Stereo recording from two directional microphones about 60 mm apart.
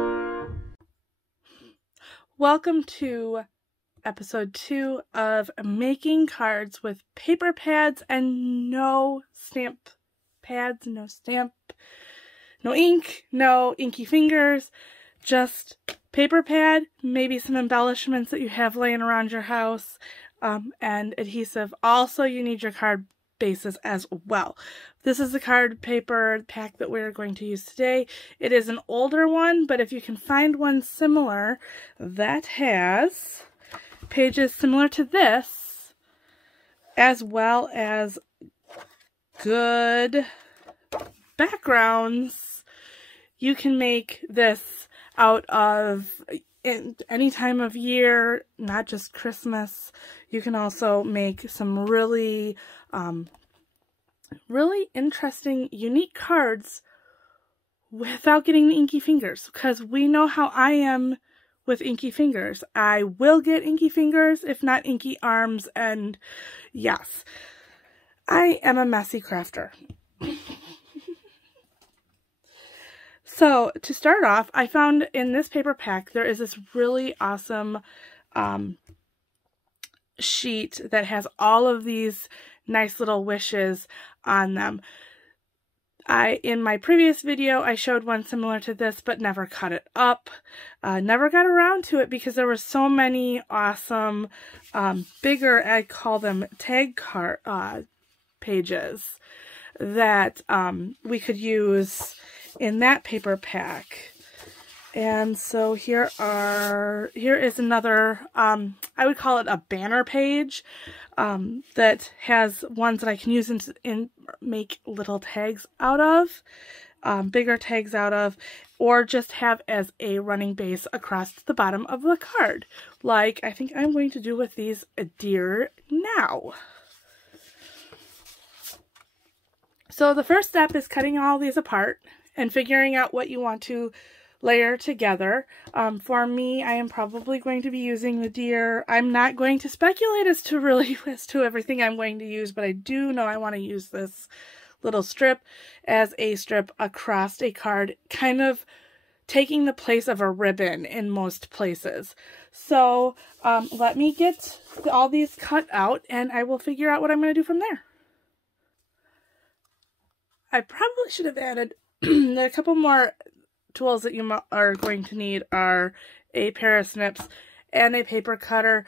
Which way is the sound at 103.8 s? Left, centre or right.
Centre.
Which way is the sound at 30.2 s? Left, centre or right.
Left.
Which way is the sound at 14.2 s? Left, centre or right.
Left.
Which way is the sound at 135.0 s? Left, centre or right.
Right.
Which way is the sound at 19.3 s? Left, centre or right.
Centre.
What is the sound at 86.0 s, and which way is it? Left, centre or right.
Speech, left.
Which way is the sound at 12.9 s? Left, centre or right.
Centre.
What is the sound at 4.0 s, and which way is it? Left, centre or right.
Speech, centre.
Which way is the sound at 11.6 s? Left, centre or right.
Left.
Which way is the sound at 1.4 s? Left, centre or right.
Centre.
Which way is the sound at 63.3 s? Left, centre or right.
Left.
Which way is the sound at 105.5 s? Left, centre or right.
Left.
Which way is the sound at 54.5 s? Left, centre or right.
Left.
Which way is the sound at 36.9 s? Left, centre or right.
Centre.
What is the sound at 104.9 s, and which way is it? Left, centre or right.
Speech, left.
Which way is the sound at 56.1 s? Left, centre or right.
Left.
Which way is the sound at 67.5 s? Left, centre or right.
Centre.